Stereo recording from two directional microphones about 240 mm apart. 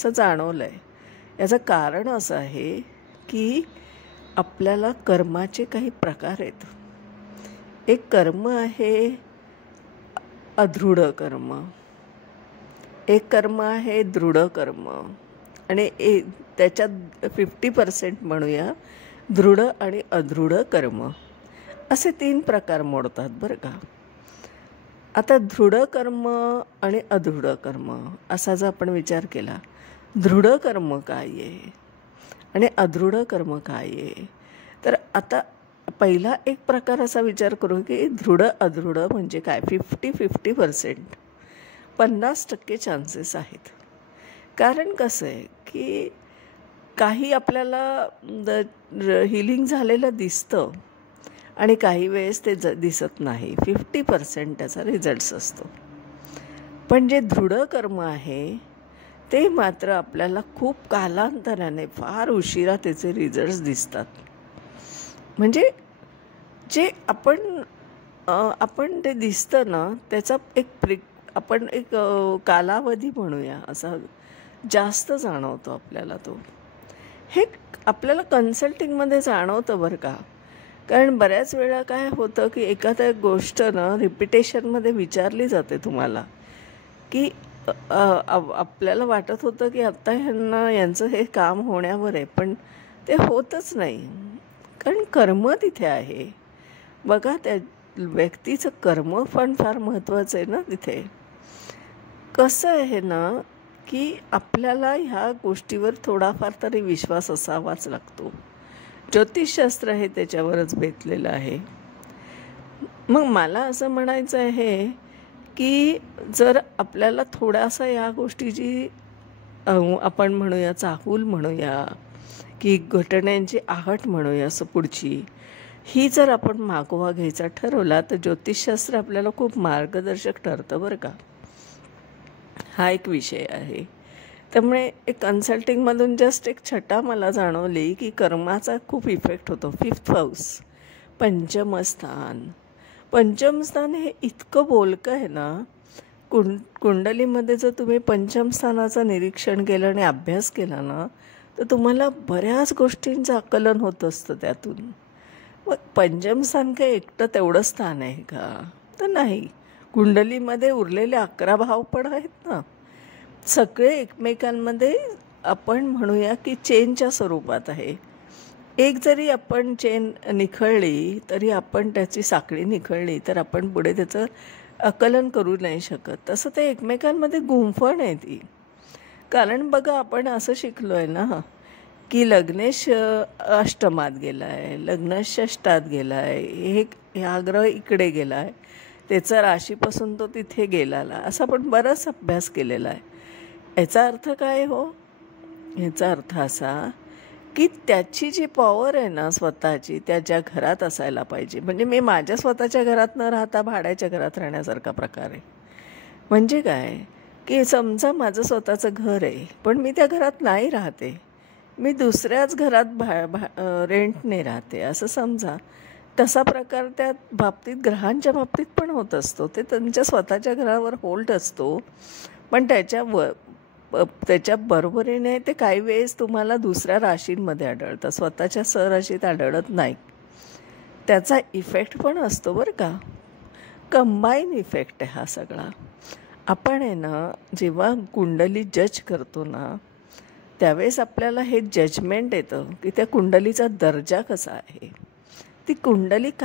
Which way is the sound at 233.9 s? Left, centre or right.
Left.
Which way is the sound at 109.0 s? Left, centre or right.
Left.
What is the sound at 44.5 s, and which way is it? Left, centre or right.
Speech, left.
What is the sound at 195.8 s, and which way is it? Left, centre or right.
Speech, left.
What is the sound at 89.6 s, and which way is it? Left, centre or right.
A woman's voice, left.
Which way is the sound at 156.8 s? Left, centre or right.
Left.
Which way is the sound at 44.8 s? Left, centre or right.
Left.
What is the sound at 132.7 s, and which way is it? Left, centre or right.
Speech, left.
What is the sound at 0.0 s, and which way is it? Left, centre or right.
Speech, left.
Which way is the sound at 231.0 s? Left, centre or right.
Left.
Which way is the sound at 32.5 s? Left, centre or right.
Left.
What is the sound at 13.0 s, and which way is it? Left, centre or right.
Speech, left.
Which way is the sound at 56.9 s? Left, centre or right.
Left.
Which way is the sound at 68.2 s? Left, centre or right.
Left.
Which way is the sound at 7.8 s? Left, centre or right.
Left.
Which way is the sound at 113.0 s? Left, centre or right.
Left.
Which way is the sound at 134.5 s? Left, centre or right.
Left.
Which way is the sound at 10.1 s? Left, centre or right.
Left.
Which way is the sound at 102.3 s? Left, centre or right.
Left.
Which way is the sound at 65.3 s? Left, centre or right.
Left.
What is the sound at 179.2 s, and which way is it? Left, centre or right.
Speech, left.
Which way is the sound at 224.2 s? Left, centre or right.
Left.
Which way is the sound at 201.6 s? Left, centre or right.
Left.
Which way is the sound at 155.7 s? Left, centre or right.
Left.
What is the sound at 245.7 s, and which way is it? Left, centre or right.
Speech, left.